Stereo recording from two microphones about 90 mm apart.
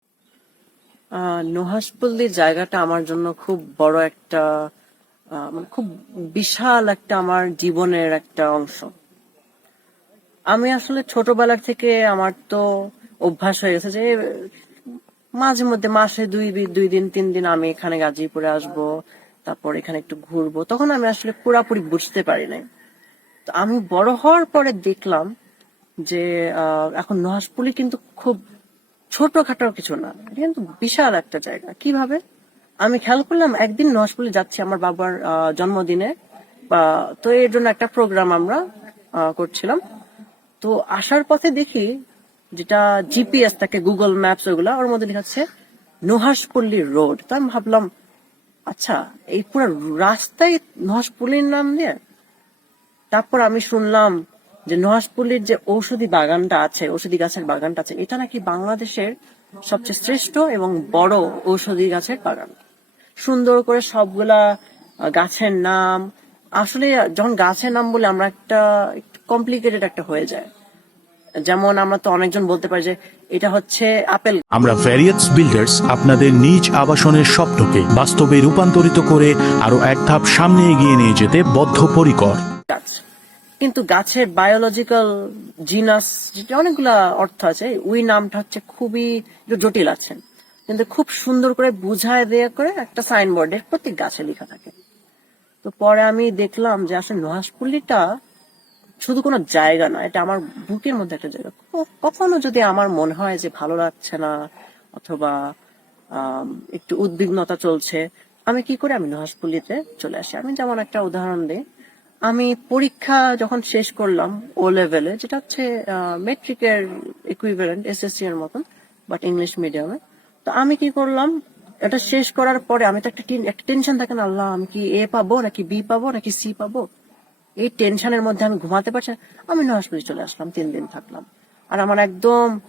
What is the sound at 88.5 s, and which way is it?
Speech, 20° right (ahead or behind).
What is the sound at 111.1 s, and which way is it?
Speech, 20° right (ahead or behind).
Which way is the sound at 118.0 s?
20° right (ahead or behind).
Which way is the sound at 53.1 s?
20° right (ahead or behind).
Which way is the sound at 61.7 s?
20° right (ahead or behind).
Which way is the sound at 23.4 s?
25° right (ahead or behind).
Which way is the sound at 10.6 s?
20° right (ahead or behind).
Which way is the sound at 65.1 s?
20° right (ahead or behind).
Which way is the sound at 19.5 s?
20° right (ahead or behind).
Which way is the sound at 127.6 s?
20° right (ahead or behind).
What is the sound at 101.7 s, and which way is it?
Speech, 20° right (ahead or behind).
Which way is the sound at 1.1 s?
15° right (ahead or behind).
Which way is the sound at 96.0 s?
20° right (ahead or behind).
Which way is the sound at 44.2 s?
20° right (ahead or behind).